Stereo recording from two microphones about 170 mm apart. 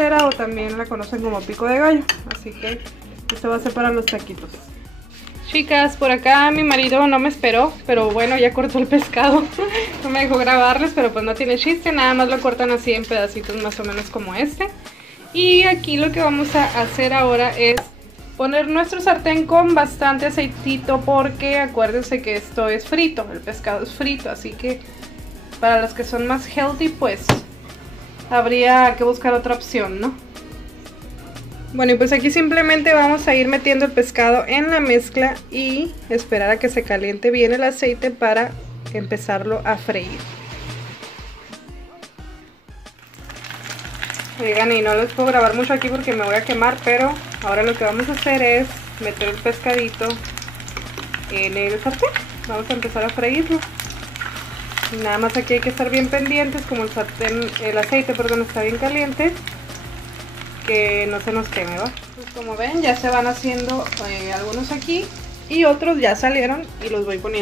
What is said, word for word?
o también la conocen como pico de gallo. Así que esto va a ser para los taquitos. Chicas, por acá mi marido no me esperó, pero bueno, ya cortó el pescado. No me dejó grabarles, pero pues no tiene chiste, nada más lo cortan así en pedacitos más o menos como este. Y aquí lo que vamos a hacer ahora es poner nuestro sartén con bastante aceitito, porque acuérdense que esto es frito, el pescado es frito, así que para los que son más healthy pues habría que buscar otra opción, ¿no? Bueno, y pues aquí simplemente vamos a ir metiendo el pescado en la mezcla y esperar a que se caliente bien el aceite para empezarlo a freír. Oigan, y no les puedo grabar mucho aquí porque me voy a quemar, pero ahora lo que vamos a hacer es meter el pescadito en el sartén. Vamos a empezar a freírlo. Nada más aquí hay que estar bien pendientes, como el sartén, el aceite, perdón, está bien caliente, que no se nos queme, ¿va? Pues como ven, ya se van haciendo eh, algunos aquí y otros ya salieron y los voy poniendo.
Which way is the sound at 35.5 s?
20° left (ahead or behind).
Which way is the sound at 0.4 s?
5° right (ahead or behind).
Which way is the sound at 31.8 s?
30° left (ahead or behind).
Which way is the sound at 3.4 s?
5° right (ahead or behind).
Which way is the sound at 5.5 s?
5° left (ahead or behind).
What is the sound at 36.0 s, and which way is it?
Speech, 10° left (ahead or behind).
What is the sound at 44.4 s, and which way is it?
Speech, 10° left (ahead or behind).